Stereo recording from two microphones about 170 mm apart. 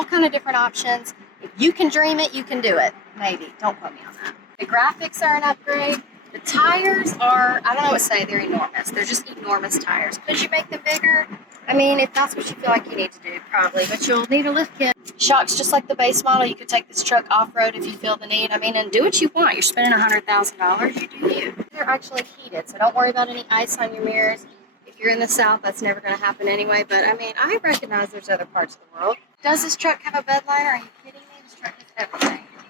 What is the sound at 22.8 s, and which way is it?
Speech, 15° right (ahead or behind).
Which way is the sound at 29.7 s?
60° right (ahead or behind).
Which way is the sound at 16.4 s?
40° right (ahead or behind).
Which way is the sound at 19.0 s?
65° right (ahead or behind).